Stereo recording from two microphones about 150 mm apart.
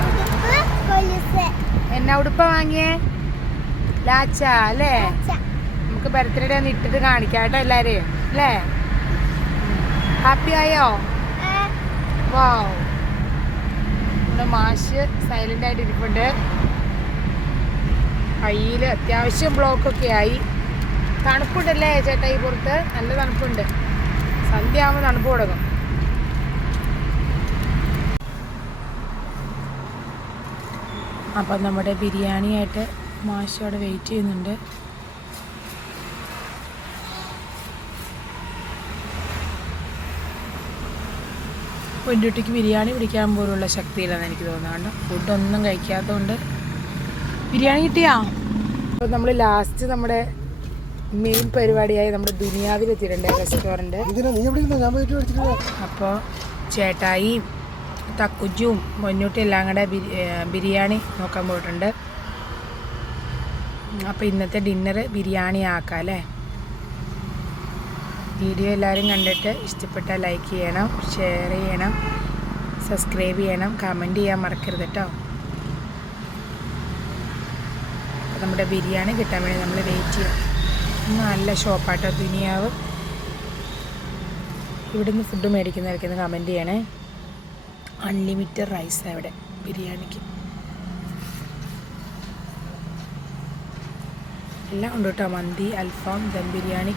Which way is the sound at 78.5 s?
5° right (ahead or behind).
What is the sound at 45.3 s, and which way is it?
Speech, 10° right (ahead or behind).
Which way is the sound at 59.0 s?
5° right (ahead or behind).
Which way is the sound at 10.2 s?
10° left (ahead or behind).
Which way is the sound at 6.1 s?
10° left (ahead or behind).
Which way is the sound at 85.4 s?
Centre (ahead or behind).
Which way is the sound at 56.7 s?
Centre (ahead or behind).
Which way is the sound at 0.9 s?
10° right (ahead or behind).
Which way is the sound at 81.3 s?
Centre (ahead or behind).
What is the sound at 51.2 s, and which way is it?
Speech, 20° right (ahead or behind).